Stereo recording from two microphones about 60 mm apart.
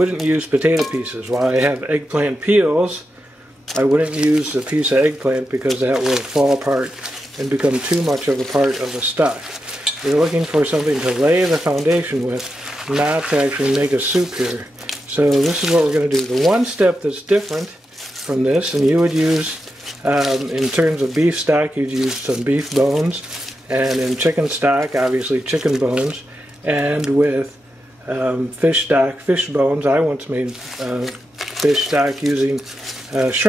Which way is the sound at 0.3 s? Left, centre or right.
Right.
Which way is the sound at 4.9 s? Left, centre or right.
Right.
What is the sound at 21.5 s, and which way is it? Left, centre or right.
Speech, right.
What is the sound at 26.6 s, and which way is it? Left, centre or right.
Speech, right.